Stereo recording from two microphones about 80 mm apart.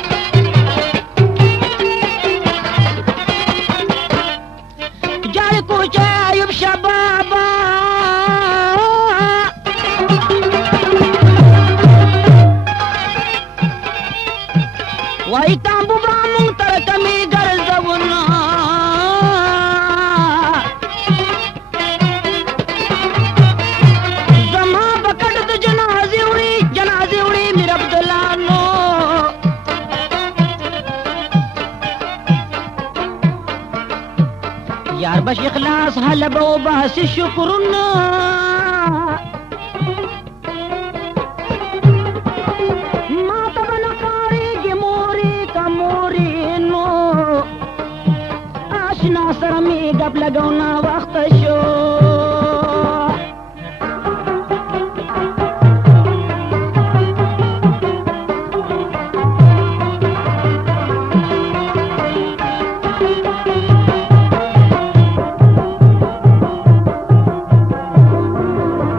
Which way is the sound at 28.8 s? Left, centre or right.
Right.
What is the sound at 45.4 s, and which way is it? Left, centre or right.
Music, right.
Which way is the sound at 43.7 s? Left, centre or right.
Right.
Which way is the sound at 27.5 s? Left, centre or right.
Right.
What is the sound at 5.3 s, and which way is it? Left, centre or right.
Music, right.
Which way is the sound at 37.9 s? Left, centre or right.
Right.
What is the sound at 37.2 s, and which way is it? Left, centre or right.
Music, right.